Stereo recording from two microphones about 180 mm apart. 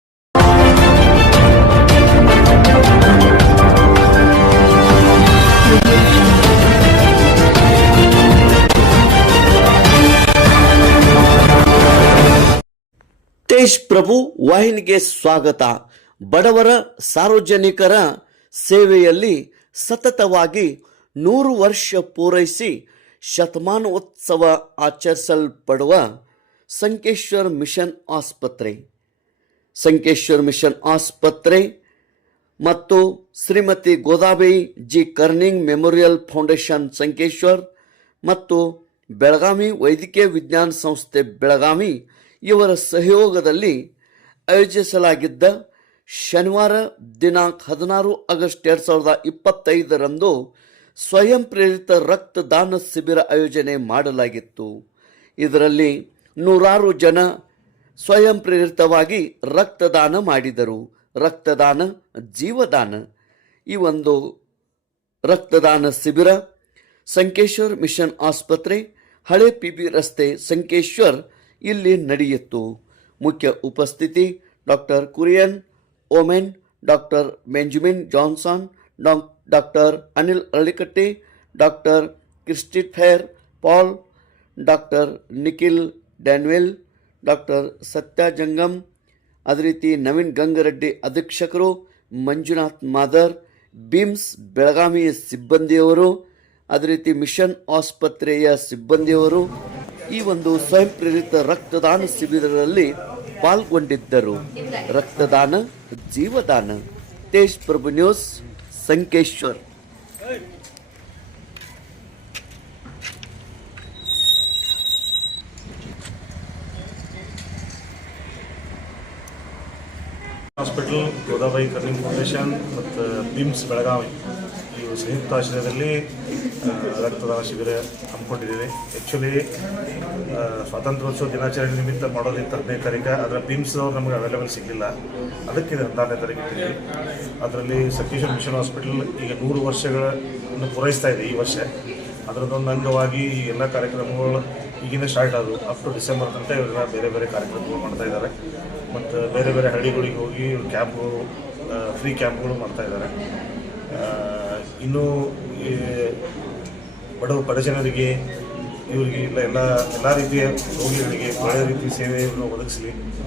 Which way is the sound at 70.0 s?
50° right (ahead or behind).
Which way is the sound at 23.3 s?
40° right (ahead or behind).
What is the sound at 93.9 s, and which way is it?
Speech, 50° right (ahead or behind).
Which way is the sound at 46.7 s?
50° right (ahead or behind).